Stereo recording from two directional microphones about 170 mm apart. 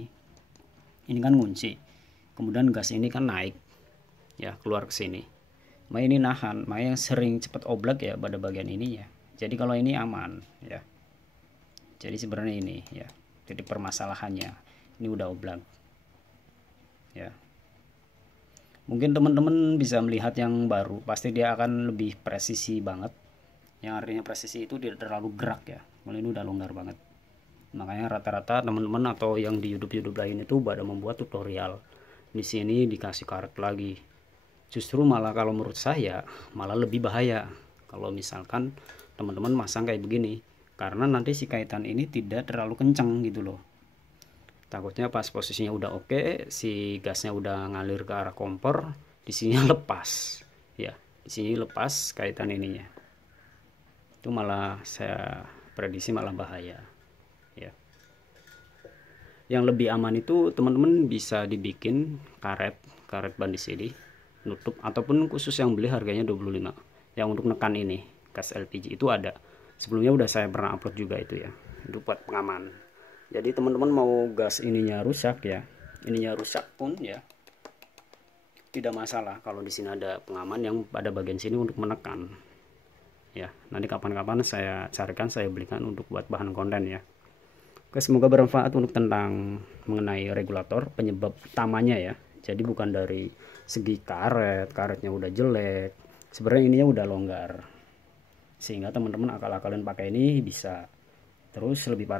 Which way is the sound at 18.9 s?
5° left (ahead or behind).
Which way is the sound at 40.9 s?
Centre (ahead or behind).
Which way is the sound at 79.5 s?
20° left (ahead or behind).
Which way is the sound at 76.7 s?
5° left (ahead or behind).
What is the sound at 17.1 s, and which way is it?
Speech, centre (ahead or behind).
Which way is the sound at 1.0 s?
Centre (ahead or behind).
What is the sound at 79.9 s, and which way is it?
Speech, centre (ahead or behind).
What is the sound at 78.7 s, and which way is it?
Speech, 10° left (ahead or behind).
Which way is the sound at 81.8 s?
5° left (ahead or behind).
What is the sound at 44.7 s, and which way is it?
Speech, centre (ahead or behind).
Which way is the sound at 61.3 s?
Centre (ahead or behind).